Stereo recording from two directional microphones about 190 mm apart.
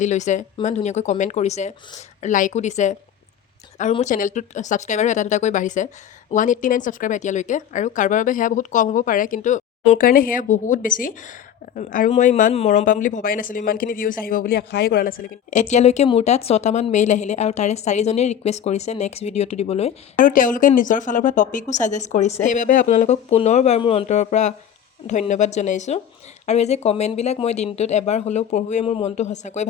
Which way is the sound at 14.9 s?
50° left (ahead or behind).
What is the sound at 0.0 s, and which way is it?
Speech, 40° left (ahead or behind).